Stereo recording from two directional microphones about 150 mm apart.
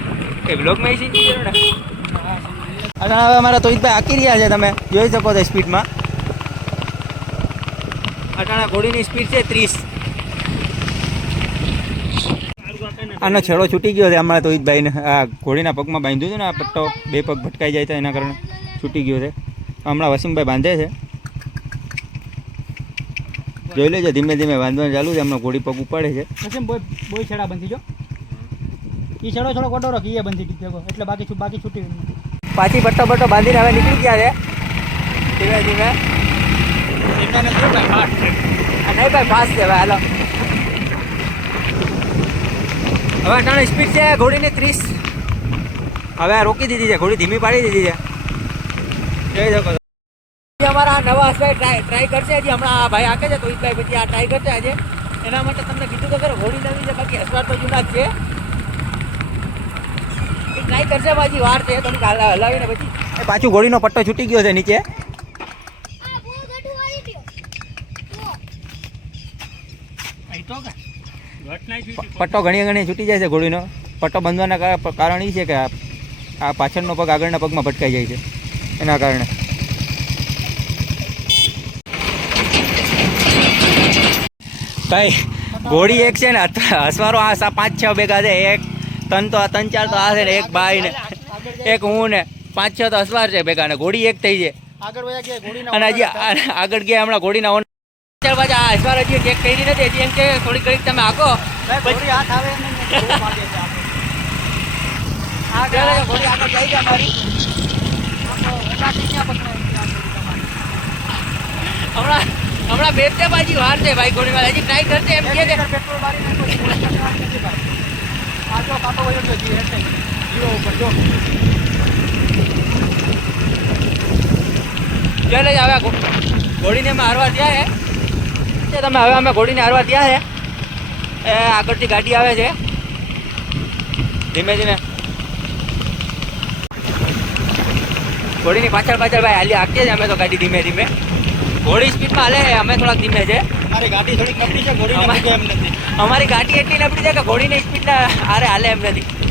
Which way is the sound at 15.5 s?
10° right (ahead or behind).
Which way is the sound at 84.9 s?
40° right (ahead or behind).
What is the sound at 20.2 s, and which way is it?
Speech, 35° right (ahead or behind).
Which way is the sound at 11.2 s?
Centre (ahead or behind).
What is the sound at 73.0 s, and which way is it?
Speech, 15° right (ahead or behind).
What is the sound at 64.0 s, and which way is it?
Speech, 10° right (ahead or behind).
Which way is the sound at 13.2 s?
25° right (ahead or behind).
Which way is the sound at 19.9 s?
20° right (ahead or behind).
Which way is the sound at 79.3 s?
90° right.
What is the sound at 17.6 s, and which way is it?
Speech, 5° right (ahead or behind).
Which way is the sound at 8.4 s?
15° left (ahead or behind).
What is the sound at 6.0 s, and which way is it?
Purr, 5° left (ahead or behind).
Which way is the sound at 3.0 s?
30° right (ahead or behind).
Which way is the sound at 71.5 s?
5° right (ahead or behind).